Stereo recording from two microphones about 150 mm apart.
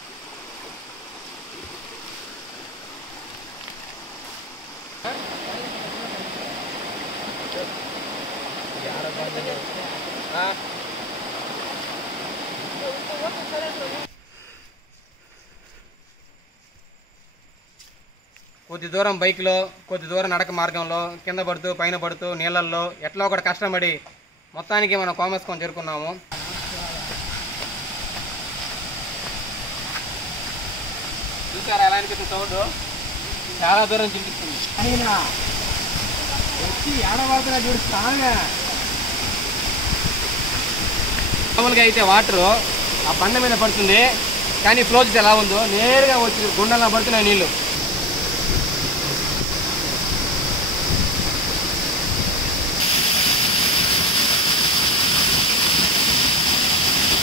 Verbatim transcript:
కొద్ది దూరం బైక్లో కొద్ది దూరం నడక మార్గంలో కింద పడుతూ పైన పడుతూ నీళ్ళల్లో ఎట్లా ఒకటి కష్టపడి మొత్తానికి మనం కోమస్కొని చేరుకున్నాము. చూసారా ఎలా అనిపిస్తుంది సౌండ్? చాలా దూరం చూపిస్తుంది. మామూలుగా అయితే వాటరు ఆ బండ మీద పడుతుంది, కానీ ఫ్లో చూసి ఎలా ఉందో నేరుగా వచ్చి గుండెల్లో పడుతున్నాయి నీళ్ళు.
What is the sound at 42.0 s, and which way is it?
Speech, centre (ahead or behind).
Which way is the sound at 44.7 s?
5° left (ahead or behind).